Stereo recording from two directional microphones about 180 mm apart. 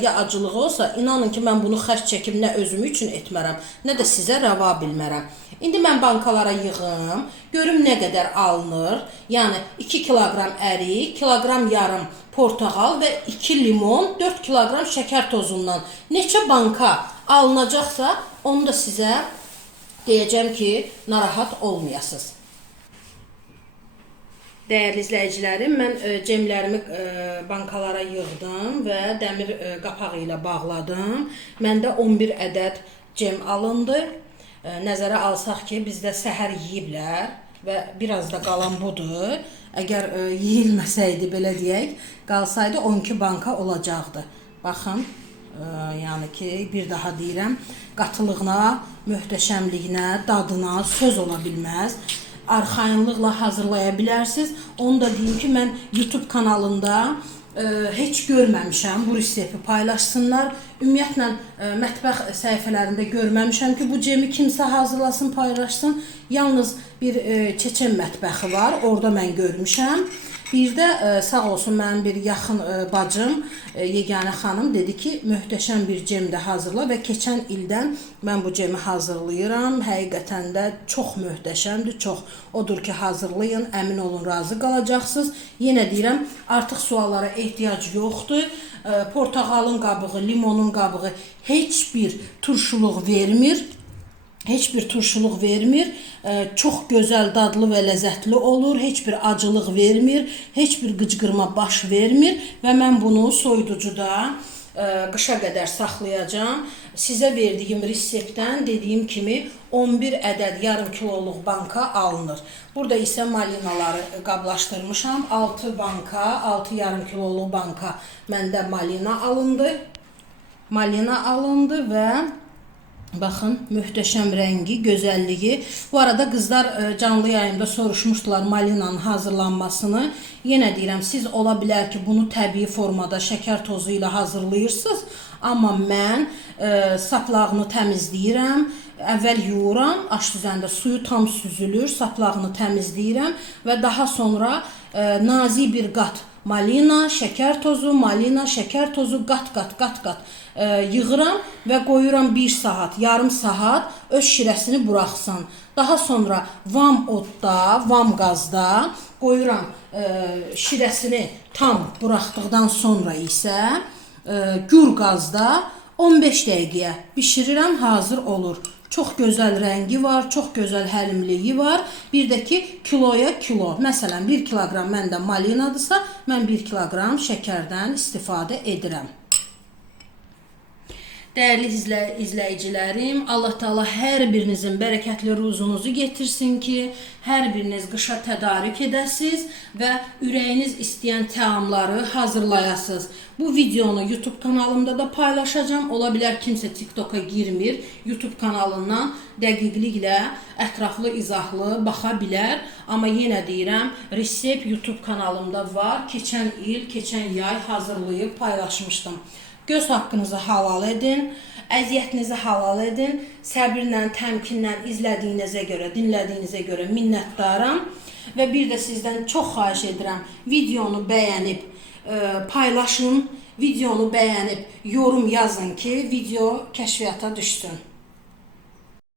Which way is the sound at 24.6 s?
40° right (ahead or behind).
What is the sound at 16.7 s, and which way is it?
A woman's voice, 35° right (ahead or behind).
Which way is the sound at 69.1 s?
20° right (ahead or behind).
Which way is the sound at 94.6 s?
35° right (ahead or behind).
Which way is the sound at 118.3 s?
35° right (ahead or behind).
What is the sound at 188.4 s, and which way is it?
A woman's voice, 30° right (ahead or behind).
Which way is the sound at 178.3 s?
25° right (ahead or behind).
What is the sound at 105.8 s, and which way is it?
Speech, 35° right (ahead or behind).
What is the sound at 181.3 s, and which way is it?
A woman's voice, 30° right (ahead or behind).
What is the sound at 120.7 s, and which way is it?
A woman's voice, 35° right (ahead or behind).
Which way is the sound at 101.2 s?
25° right (ahead or behind).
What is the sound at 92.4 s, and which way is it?
A woman's voice, 20° right (ahead or behind).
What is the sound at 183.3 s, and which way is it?
A woman's voice, 25° right (ahead or behind).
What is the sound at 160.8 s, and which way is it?
A woman's voice, 35° right (ahead or behind).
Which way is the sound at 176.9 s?
25° right (ahead or behind).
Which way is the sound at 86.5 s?
35° right (ahead or behind).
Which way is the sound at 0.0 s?
35° right (ahead or behind).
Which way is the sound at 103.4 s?
30° right (ahead or behind).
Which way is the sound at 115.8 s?
35° right (ahead or behind).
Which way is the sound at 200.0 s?
35° right (ahead or behind).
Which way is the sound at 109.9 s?
35° right (ahead or behind).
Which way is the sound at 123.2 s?
30° right (ahead or behind).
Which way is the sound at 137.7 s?
35° right (ahead or behind).